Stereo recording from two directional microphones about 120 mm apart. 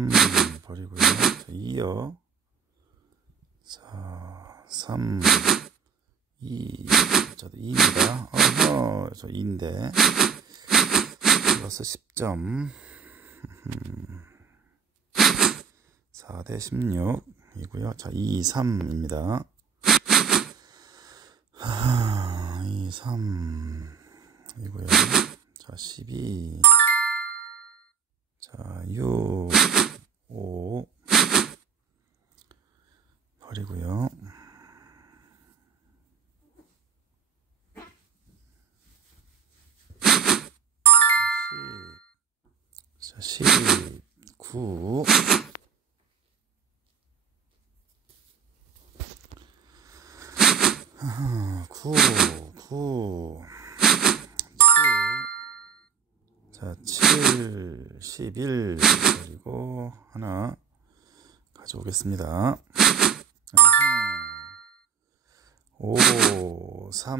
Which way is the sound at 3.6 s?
35° right (ahead or behind).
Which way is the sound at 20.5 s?
35° right (ahead or behind).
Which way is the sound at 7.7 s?
5° right (ahead or behind).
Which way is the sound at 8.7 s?
30° right (ahead or behind).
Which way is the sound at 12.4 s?
10° right (ahead or behind).